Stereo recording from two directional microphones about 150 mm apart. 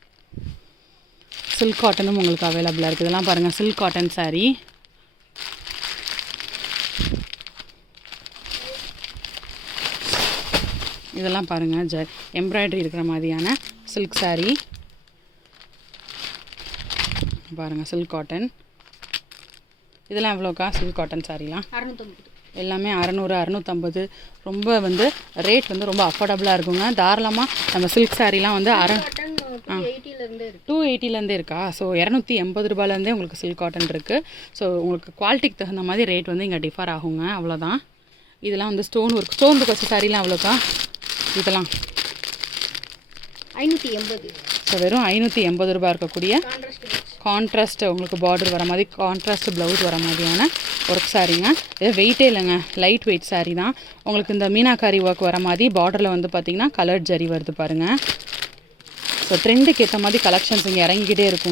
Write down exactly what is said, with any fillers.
Silk காட்டனும் உங்களுக்கு அவைலபிளாக இருக்குது. இதெல்லாம் பாருங்கள், சில்க் காட்டன் சாரீ. இதெல்லாம் பாருங்கள், ஜ எம்ப்ராய்டரி இருக்கிற மாதிரியான சில்க் சாரீ பாருங்கள், சில்க் காட்டன். இதெல்லாம் எவ்வளோக்கா சில்க் காட்டன் சாரீலாம்? அறுநூற்றம்பது. எல்லாமே அறநூறு அறுநூற்றம்பது. ரொம்ப வந்து ரேட் வந்து ரொம்ப அஃபோர்டபுளாக இருக்குங்க. தாராளமாக நம்ம சில்க் சாரீலாம் வந்து அரை டூ எயிட்டிலேருந்தே இருக்கா? ஸோ இரநூத்தி எண்பது ரூபாயிலேருந்தே உங்களுக்கு சில்க் காட்டன் இருக்குது. ஸோ உங்களுக்கு குவாலிட்டிக்கு தகுந்த மாதிரி ரேட் வந்து இங்கே டிஃபர் ஆகுங்க, அவ்வளோதான். இதெல்லாம் வந்து ஸ்டோன் ஒர்க், ஸ்டோன் ஒர்க் வச்ச சாரீலாம் எவ்வளோக்கா? இதெல்லாம் ஐநூற்றி எண்பது. ஸோ வெறும் ஐநூற்றி எண்பது ரூபா இருக்கக்கூடிய கான்ட்ராஸ்ட் உங்களுக்கு பார்டர் வர மாதிரி கான்ட்ராஸ்ட் ப்ளவுஸ் வர மாதிரியான ஒர்க் சாரீங்க. இது வெயிட்டே இல்லைங்க, லைட் வெயிட் சாரீ தான். உங்களுக்கு இந்த மீனாக்காரி ஒர்க் வர மாதிரி பார்டரில் வந்து பார்த்திங்கன்னா கலர் ஜரி வருது பாருங்கள். ஸோ ட்ரெண்டுக்கு ஏற்ற மாதிரி கலெக்ஷன்ஸ் இங்கே இறங்கிக்கிட்டே இருக்கும்.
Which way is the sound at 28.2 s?
20° right (ahead or behind).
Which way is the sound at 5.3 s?
10° right (ahead or behind).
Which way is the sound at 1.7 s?
20° right (ahead or behind).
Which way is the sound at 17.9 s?
15° right (ahead or behind).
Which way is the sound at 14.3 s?
5° right (ahead or behind).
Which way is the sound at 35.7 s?
20° right (ahead or behind).